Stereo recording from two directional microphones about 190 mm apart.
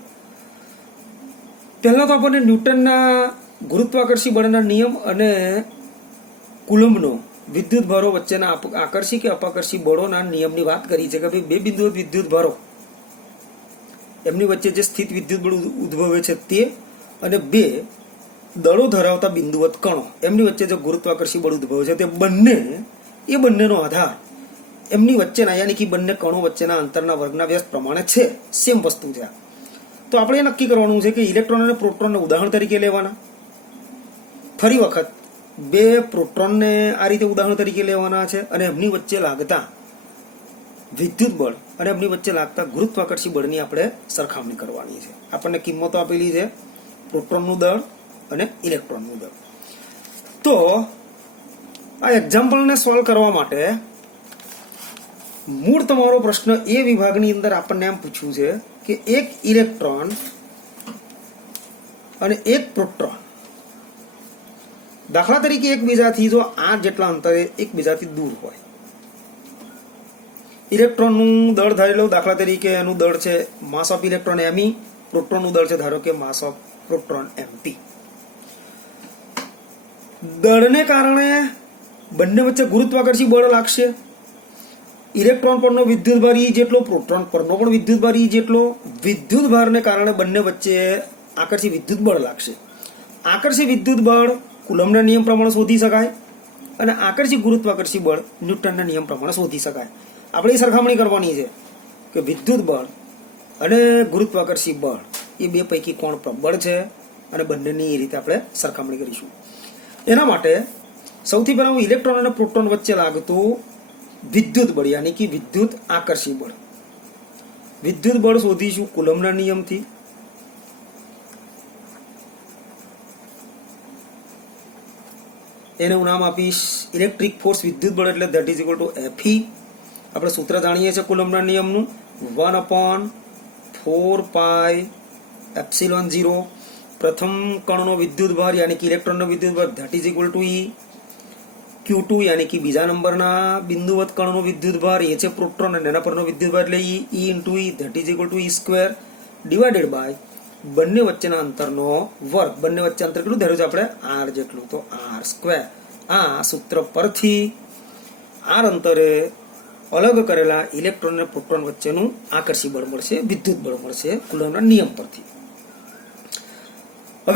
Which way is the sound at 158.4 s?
40° left (ahead or behind).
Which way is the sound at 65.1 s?
55° left (ahead or behind).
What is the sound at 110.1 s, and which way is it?
Speech, 45° left (ahead or behind).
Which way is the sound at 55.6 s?
55° left (ahead or behind).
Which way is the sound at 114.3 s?
50° left (ahead or behind).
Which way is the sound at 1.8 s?
45° left (ahead or behind).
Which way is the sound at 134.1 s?
50° left (ahead or behind).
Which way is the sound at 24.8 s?
50° left (ahead or behind).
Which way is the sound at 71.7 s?
50° left (ahead or behind).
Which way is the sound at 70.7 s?
50° left (ahead or behind).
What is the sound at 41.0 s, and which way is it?
Speech, 40° left (ahead or behind).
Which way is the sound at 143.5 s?
50° left (ahead or behind).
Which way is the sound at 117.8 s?
50° left (ahead or behind).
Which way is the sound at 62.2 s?
50° left (ahead or behind).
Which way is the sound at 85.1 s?
50° left (ahead or behind).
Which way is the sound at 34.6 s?
45° left (ahead or behind).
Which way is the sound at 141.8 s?
45° left (ahead or behind).